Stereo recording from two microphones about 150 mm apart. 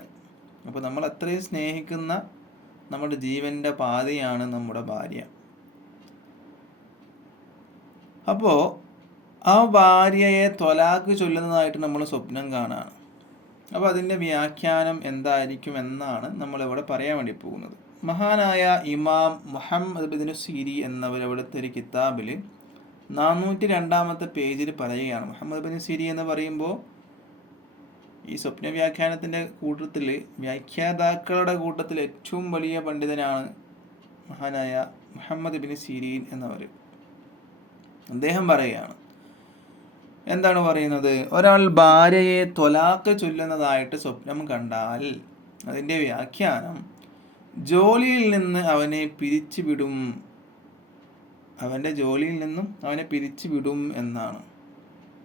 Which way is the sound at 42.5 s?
20° left (ahead or behind).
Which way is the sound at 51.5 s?
45° left (ahead or behind).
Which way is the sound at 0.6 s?
45° left (ahead or behind).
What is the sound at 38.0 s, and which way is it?
Speech, 45° left (ahead or behind).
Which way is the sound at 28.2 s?
45° left (ahead or behind).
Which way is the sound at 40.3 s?
45° left (ahead or behind).